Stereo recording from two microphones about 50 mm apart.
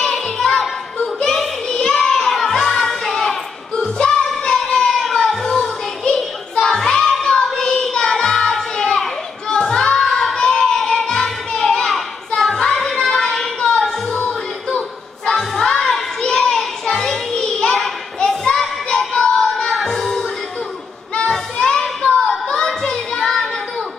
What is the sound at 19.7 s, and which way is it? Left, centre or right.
Music, centre.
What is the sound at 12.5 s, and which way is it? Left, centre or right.
Music, centre.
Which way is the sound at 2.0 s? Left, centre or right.
Centre.